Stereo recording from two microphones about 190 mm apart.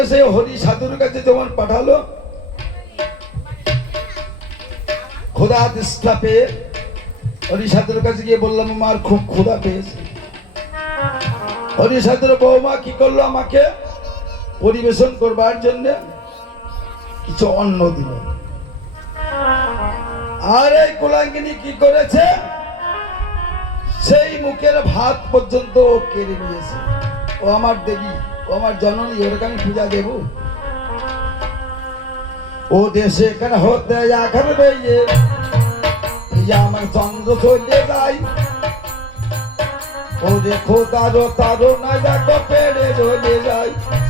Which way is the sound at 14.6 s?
35° left (ahead or behind).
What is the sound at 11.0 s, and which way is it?
Speech, 35° left (ahead or behind).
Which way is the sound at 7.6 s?
35° left (ahead or behind).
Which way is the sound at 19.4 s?
35° left (ahead or behind).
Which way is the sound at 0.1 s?
35° left (ahead or behind).